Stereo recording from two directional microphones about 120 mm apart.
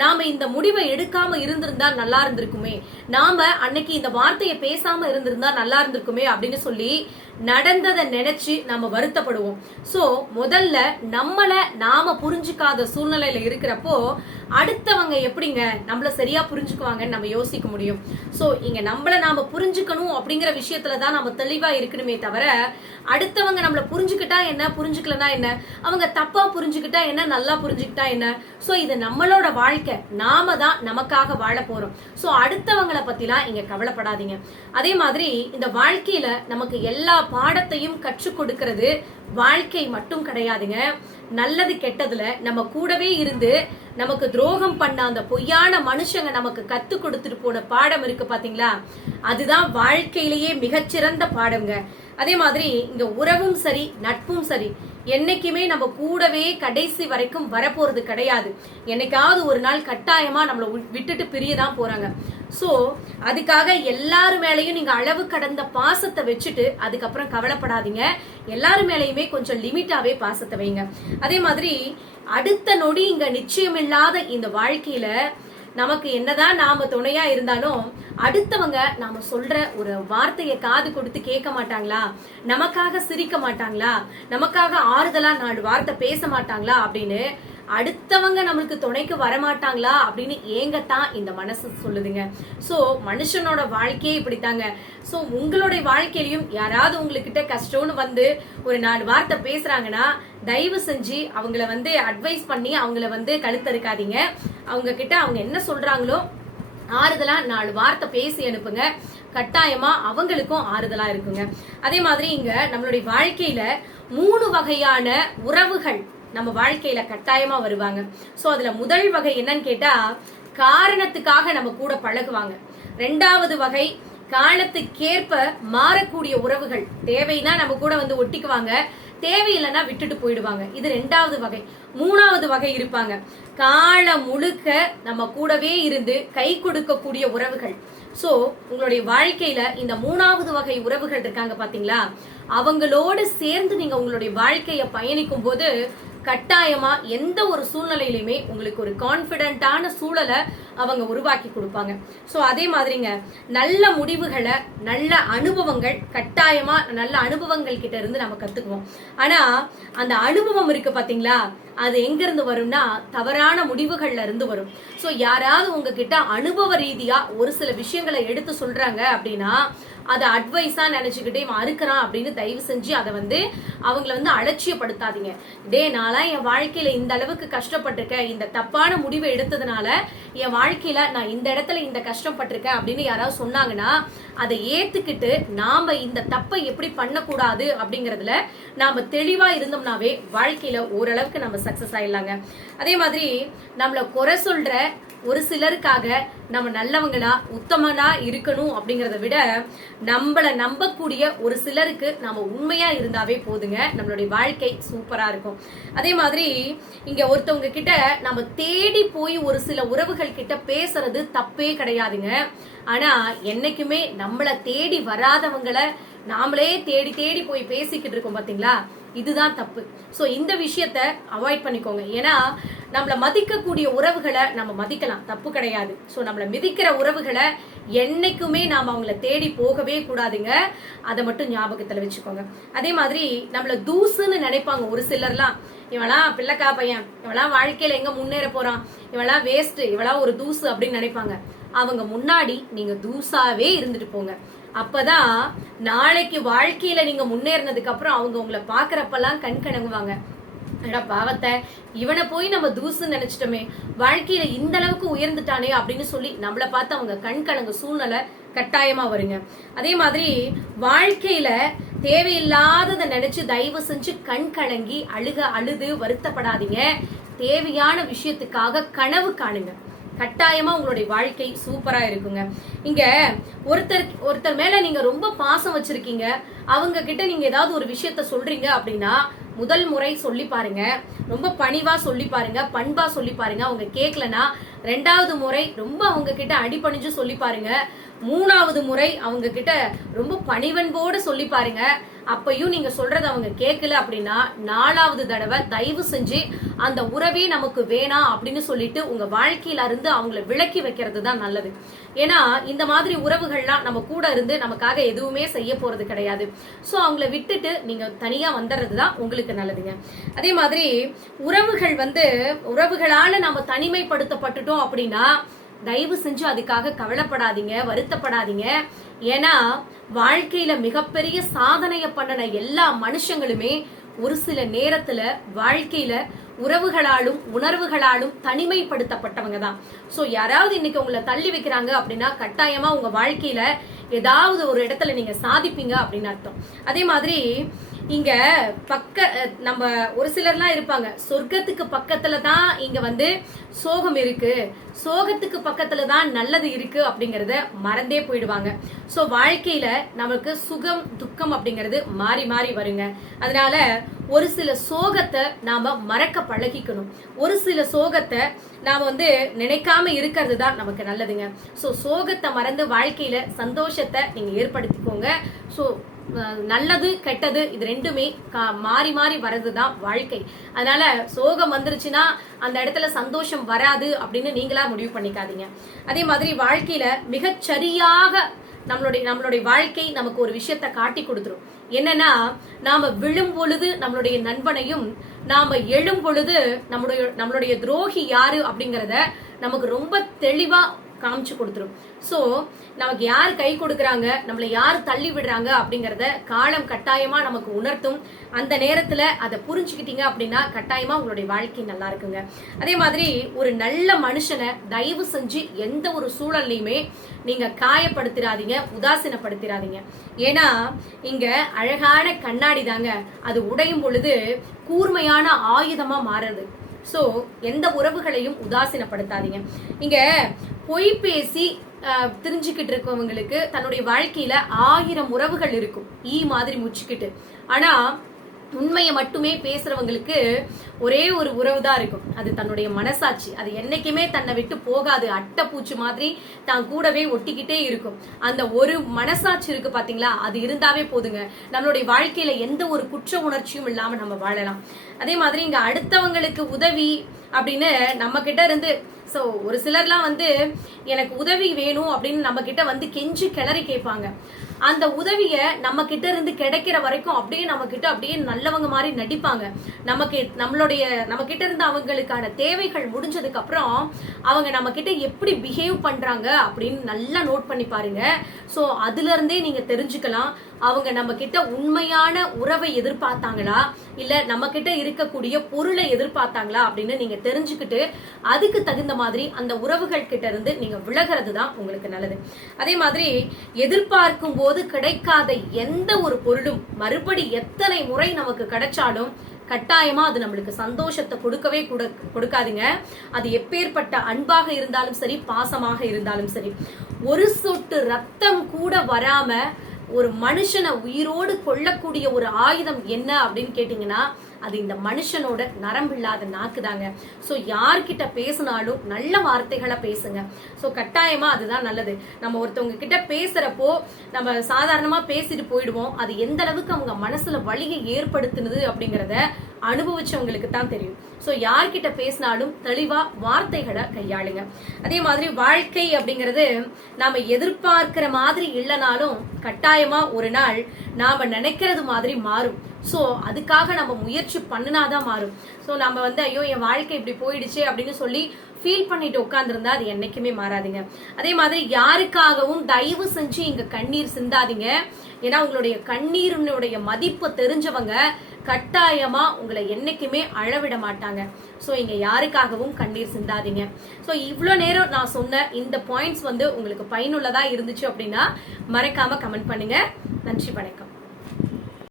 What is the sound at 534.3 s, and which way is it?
A woman's voice, 10° right (ahead or behind).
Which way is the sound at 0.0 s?
5° right (ahead or behind).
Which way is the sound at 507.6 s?
5° right (ahead or behind).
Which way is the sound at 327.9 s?
10° right (ahead or behind).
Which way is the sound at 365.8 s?
15° right (ahead or behind).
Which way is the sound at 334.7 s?
10° right (ahead or behind).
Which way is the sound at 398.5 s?
10° right (ahead or behind).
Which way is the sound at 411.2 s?
5° right (ahead or behind).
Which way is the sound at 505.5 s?
10° right (ahead or behind).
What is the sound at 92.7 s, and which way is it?
A woman's voice, 10° right (ahead or behind).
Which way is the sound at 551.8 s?
10° right (ahead or behind).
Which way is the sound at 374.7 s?
10° right (ahead or behind).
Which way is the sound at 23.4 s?
5° right (ahead or behind).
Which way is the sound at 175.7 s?
5° right (ahead or behind).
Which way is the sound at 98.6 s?
10° right (ahead or behind).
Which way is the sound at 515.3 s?
5° right (ahead or behind).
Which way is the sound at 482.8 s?
10° right (ahead or behind).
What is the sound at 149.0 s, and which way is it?
A woman's voice, 10° right (ahead or behind).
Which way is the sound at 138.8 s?
5° right (ahead or behind).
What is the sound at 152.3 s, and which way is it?
A woman's voice, 5° right (ahead or behind).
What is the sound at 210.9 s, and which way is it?
A woman's voice, 10° right (ahead or behind).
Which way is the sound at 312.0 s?
10° right (ahead or behind).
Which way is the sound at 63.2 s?
10° right (ahead or behind).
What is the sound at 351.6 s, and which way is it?
A woman's voice, 10° right (ahead or behind).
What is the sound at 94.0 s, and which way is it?
A woman's voice, 10° right (ahead or behind).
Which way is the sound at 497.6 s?
10° right (ahead or behind).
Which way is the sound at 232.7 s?
10° right (ahead or behind).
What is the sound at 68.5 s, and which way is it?
A woman's voice, 5° right (ahead or behind).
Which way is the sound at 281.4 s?
5° right (ahead or behind).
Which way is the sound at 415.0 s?
10° right (ahead or behind).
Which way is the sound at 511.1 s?
10° right (ahead or behind).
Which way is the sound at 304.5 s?
10° right (ahead or behind).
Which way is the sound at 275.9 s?
10° right (ahead or behind).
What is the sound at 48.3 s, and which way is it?
A woman's voice, 5° right (ahead or behind).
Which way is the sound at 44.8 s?
5° right (ahead or behind).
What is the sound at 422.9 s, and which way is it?
A woman's voice, 5° right (ahead or behind).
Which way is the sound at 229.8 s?
5° right (ahead or behind).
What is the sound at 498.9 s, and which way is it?
A woman's voice, 10° right (ahead or behind).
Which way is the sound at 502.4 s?
5° right (ahead or behind).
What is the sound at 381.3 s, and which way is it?
A woman's voice, 15° right (ahead or behind).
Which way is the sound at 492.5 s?
10° right (ahead or behind).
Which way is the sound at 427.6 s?
5° right (ahead or behind).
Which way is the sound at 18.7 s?
5° right (ahead or behind).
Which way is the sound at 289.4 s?
10° right (ahead or behind).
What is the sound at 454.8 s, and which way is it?
A woman's voice, 10° right (ahead or behind).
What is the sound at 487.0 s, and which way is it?
A woman's voice, 10° right (ahead or behind).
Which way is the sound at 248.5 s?
10° right (ahead or behind).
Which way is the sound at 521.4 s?
10° right (ahead or behind).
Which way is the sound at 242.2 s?
5° right (ahead or behind).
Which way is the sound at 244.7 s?
5° right (ahead or behind).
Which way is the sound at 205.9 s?
5° right (ahead or behind).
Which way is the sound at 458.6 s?
5° right (ahead or behind).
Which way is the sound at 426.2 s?
10° right (ahead or behind).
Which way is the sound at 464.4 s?
5° right (ahead or behind).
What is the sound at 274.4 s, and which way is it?
A woman's voice, 10° right (ahead or behind).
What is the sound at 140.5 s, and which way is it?
A woman's voice, 10° right (ahead or behind).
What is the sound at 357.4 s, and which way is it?
A woman's voice, 10° right (ahead or behind).